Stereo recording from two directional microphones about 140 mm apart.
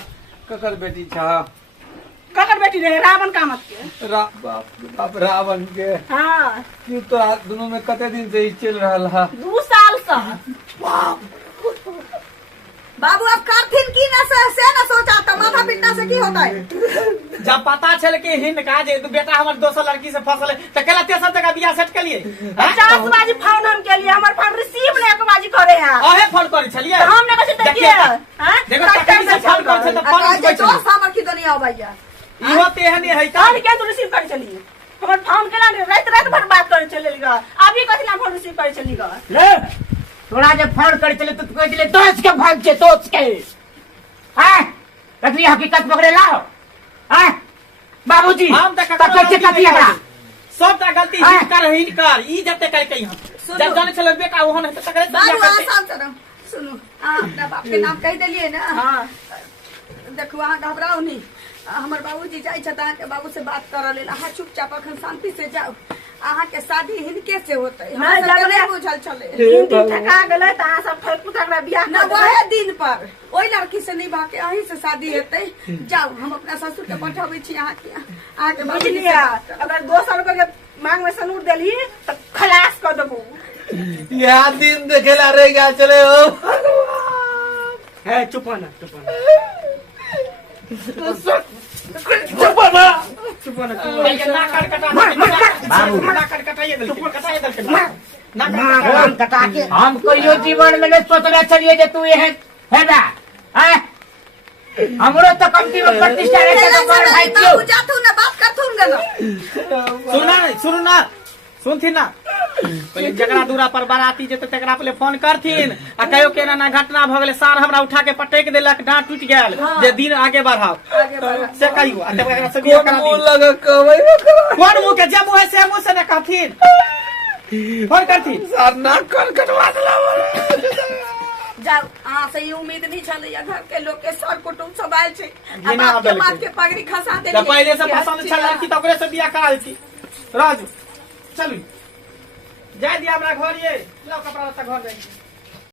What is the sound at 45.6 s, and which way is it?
A woman's voice, centre (ahead or behind).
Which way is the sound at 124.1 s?
15° right (ahead or behind).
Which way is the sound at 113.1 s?
5° left (ahead or behind).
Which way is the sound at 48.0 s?
5° left (ahead or behind).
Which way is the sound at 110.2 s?
25° left (ahead or behind).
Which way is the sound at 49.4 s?
15° left (ahead or behind).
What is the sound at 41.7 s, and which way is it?
A woman's voice, centre (ahead or behind).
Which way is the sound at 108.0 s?
30° right (ahead or behind).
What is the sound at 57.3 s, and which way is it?
A woman's voice, 25° right (ahead or behind).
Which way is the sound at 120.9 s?
30° right (ahead or behind).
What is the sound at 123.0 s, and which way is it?
A man's voice, 35° right (ahead or behind).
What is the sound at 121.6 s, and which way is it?
Speech, 15° left (ahead or behind).